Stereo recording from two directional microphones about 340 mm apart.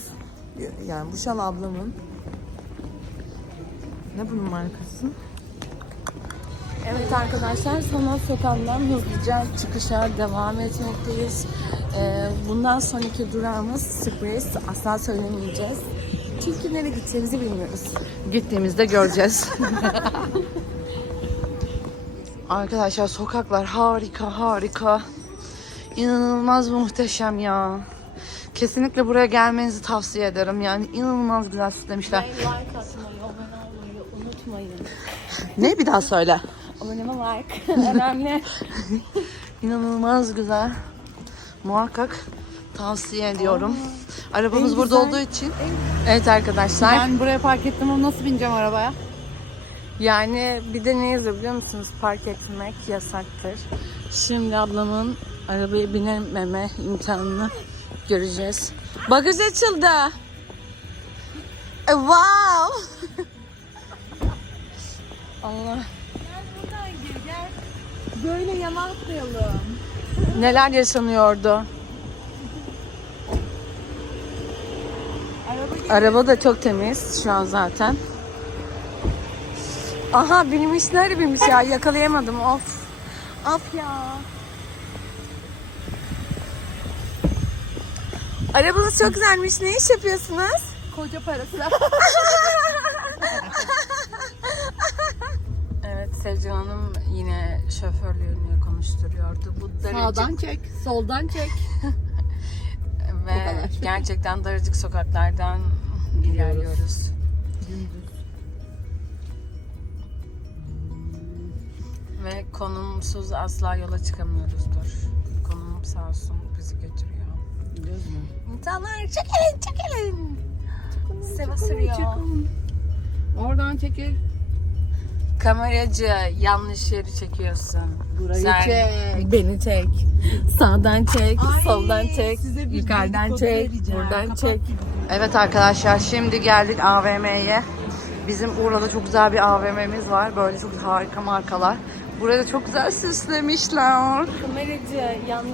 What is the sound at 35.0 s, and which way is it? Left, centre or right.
A woman's voice, centre.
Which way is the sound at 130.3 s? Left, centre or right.
Right.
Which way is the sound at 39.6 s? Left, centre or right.
Centre.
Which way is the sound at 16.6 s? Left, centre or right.
Centre.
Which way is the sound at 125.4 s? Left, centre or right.
Centre.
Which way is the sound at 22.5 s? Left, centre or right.
Centre.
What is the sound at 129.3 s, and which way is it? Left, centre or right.
Speech, centre.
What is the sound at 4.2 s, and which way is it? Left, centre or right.
Speech, centre.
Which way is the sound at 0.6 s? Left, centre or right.
Centre.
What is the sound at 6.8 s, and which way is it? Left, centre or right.
A woman's voice, centre.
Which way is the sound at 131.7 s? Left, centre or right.
Centre.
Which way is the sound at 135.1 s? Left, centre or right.
Centre.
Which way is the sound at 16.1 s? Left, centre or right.
Centre.